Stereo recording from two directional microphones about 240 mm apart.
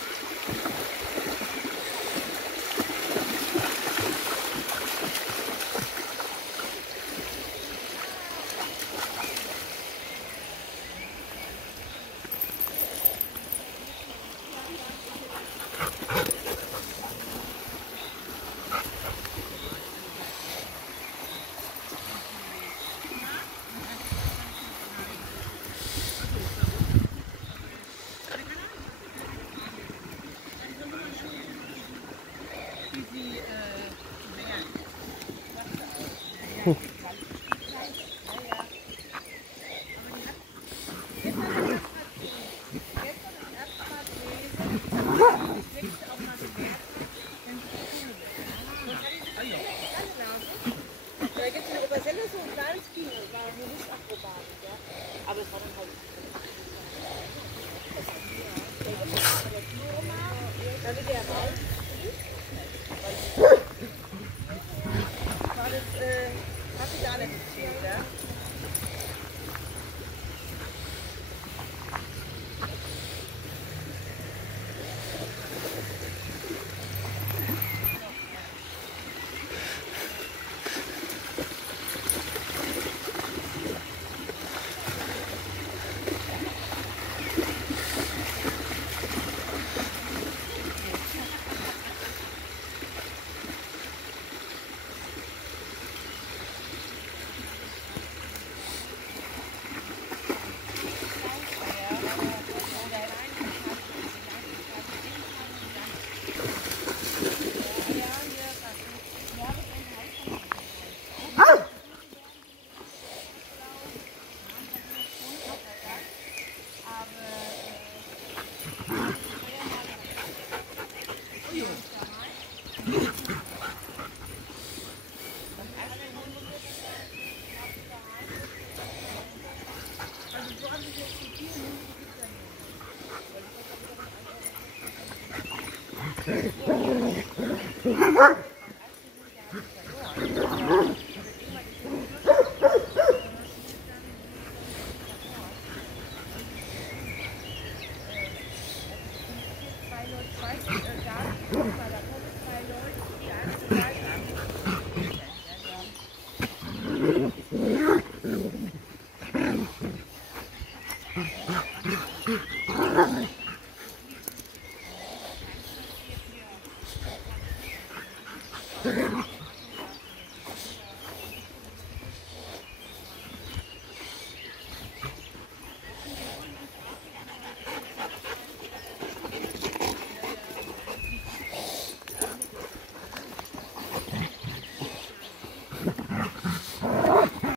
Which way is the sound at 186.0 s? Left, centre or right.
Centre.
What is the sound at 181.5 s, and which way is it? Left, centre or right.
Snort, centre.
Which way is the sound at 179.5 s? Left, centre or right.
Right.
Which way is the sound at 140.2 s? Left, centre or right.
Centre.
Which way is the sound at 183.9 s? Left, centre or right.
Right.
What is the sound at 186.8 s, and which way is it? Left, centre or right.
Dog, right.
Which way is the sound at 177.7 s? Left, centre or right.
Centre.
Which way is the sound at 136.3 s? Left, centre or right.
Centre.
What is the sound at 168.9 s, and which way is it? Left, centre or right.
Dog, centre.